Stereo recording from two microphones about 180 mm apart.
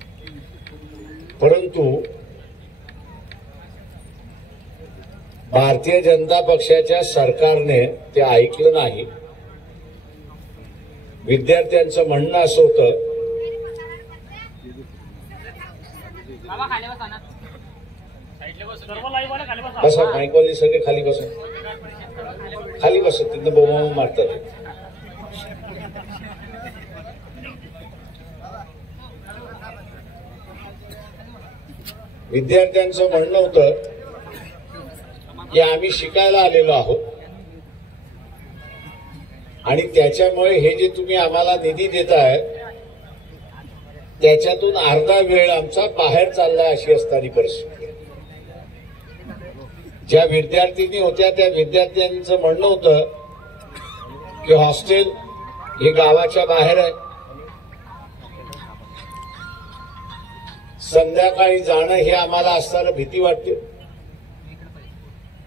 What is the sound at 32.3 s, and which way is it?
A man's voice, 70° left (ahead or behind).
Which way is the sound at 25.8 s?
45° right (ahead or behind).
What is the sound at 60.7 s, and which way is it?
Speech, 65° left (ahead or behind).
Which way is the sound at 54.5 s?
65° left (ahead or behind).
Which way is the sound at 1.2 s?
65° left (ahead or behind).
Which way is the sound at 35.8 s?
70° left (ahead or behind).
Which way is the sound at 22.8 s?
70° left (ahead or behind).